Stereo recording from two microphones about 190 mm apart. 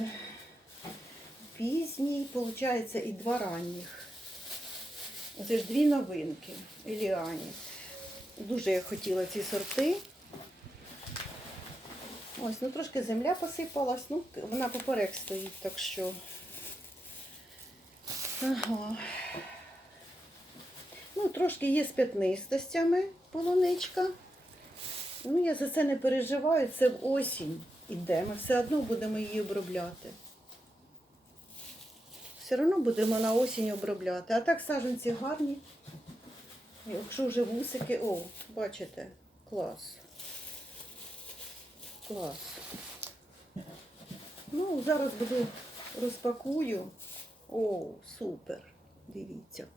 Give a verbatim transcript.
пізній, виходить, і два ранніх. Це ж дві новинки Еліані. Дуже я хотіла ці сорти. Ось, ну трошки земля посипалась, ну вона поперек стоїть, так що. Ага. Ну, трошки є з п'ятнистостями полуничка. Ну, я за це не переживаю, це в осінь іде. Ми все одно будемо її обробляти. Все одно будемо на осінь обробляти. А так саджанці гарні. Якщо вже вусики, о, бачите, клас. Клас. Ну, зараз буду розпакую. О, супер. Дивіться,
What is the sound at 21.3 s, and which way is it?
A woman's voice, 10° left (ahead or behind).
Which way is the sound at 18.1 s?
20° right (ahead or behind).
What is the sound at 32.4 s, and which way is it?
Speech, centre (ahead or behind).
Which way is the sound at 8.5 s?
Centre (ahead or behind).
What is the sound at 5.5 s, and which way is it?
Speech, centre (ahead or behind).